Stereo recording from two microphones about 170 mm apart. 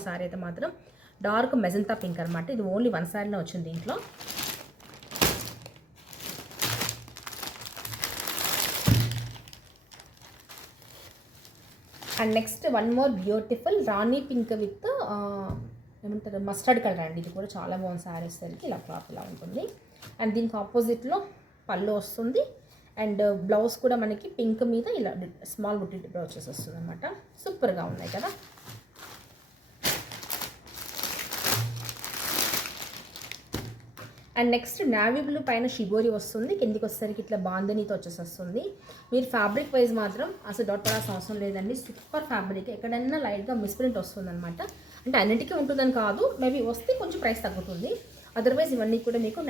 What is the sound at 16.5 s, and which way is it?
A woman's voice, 25° right (ahead or behind).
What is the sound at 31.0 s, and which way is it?
Crumpling, 20° left (ahead or behind).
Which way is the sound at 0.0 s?
5° right (ahead or behind).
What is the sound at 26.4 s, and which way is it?
A woman's voice, 25° right (ahead or behind).